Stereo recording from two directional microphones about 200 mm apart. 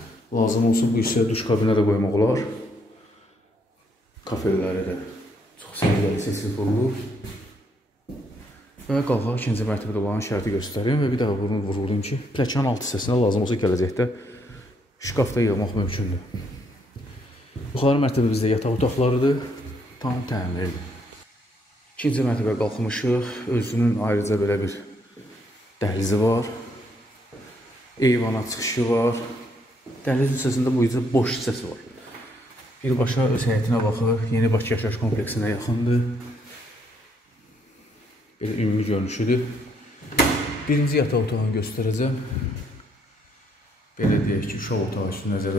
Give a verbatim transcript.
lazım olsun. Bu hissəyə duş kabinə də qoymaq olar. Kafelləri də çox səliqəli seçilib vurulur. Və qalxaq ikinci mərtəbədə olan şərti göstərim və bir daha bunu vuruldum ki, pləkanın alt hissəsinə lazım olsa gələcəkdə şkafda yığmaq mümkündür. Yuxarı mərtəbə bizdə yataq otaqlarıdır, tam təmirlidir. İkinci mərtəbə qalxmışıq, özünün ayrıca belə bir dəhlizi var, eyvana çıxışı var, dəhlizin hissəsində bu yüzdə boş hissəsi var. Birbaşa öz həyətinə baxır, Yeni Bakı yaşayış kompleksinə yaxındır. Belə ümumi görünüşüdür. Birinci yataq otağını göstərəcəm. Belə deyək ki, uşaq otağı üçün nəzərdə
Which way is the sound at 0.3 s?
45° left (ahead or behind).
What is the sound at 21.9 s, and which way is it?
Speech, 5° left (ahead or behind).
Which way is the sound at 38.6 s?
30° left (ahead or behind).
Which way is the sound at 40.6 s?
50° left (ahead or behind).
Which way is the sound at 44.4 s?
45° left (ahead or behind).